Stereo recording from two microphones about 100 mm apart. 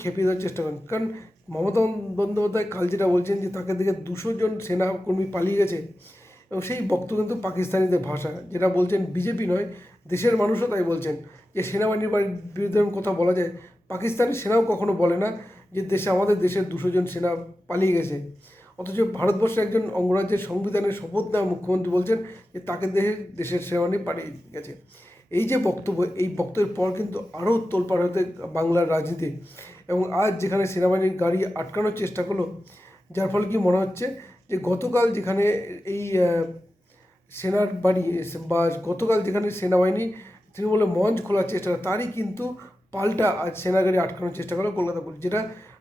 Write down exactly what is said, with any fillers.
খেপিয়ে দেওয়ার চেষ্টা করেন। কারণ মমতা বন্দ্যোপাধ্যায় কাল যেটা বলছেন যে তাকে থেকে দুশো জন সেনাকর্মী পালিয়ে গেছে, এবং সেই বক্তব্য কিন্তু পাকিস্তানিদের ভাষা, যেটা বলছেন বিজেপি নয়, দেশের মানুষও তাই বলছেন যে সেনাবাহিনীর বিরুদ্ধে কথা বলা যায়। পাকিস্তানি সেনাও কখনো বলে না যে দেশে আমাদের দেশের দুশো জন সেনা পালিয়ে গেছে, অথচ ভারতবর্ষের একজন অঙ্গরাজ্যের সংবিধানের শপথ নেওয়া মুখ্যমন্ত্রী বলছেন যে তাকে দেশের দেশের সেনাবাহিনী পালিয়ে গেছে। এই যে বক্তব্য, এই বক্তব্যের পর কিন্তু আরও তোলপাড় হতে বাংলার রাজনীতি, এবং আজ যেখানে সেনাবাহিনীর গাড়ি আটকানোর চেষ্টা করলো, যার ফলে কি মনে হচ্ছে যে গতকাল যেখানে এই সেনার বাড়ি বা গতকাল যেখানে সেনাবাহিনী তৃণমূলের মঞ্চ খোলার চেষ্টা করে, তারই কিন্তু পাল্টা আজ সেনাগাড়ি আটকানোর চেষ্টা করলো কলকাতা পুলিশ, যেটা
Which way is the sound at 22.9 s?
20° left (ahead or behind).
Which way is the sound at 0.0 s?
25° left (ahead or behind).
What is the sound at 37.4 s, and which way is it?
A man's voice, 25° left (ahead or behind).